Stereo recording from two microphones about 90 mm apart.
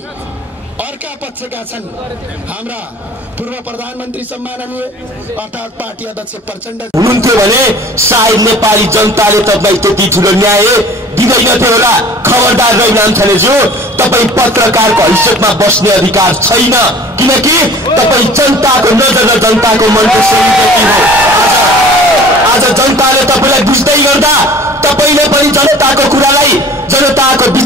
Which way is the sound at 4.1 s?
15° right (ahead or behind).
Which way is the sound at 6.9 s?
35° right (ahead or behind).